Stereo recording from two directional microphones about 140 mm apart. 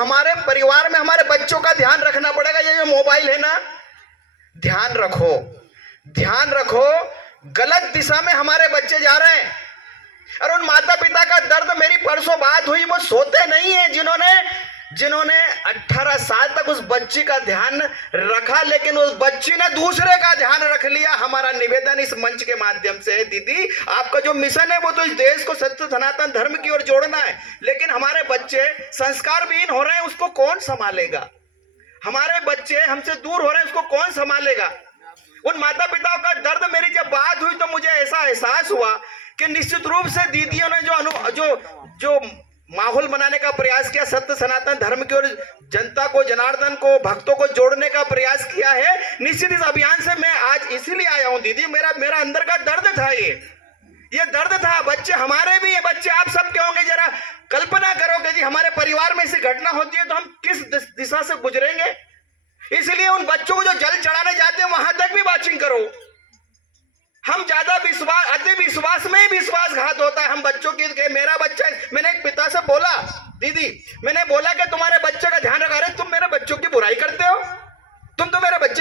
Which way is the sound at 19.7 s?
30° left (ahead or behind).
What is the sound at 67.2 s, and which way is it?
A man's voice, 35° left (ahead or behind).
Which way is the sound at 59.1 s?
35° left (ahead or behind).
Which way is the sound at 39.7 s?
35° left (ahead or behind).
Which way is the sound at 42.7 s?
35° left (ahead or behind).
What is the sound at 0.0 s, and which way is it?
A man's voice, 30° left (ahead or behind).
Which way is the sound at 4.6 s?
25° left (ahead or behind).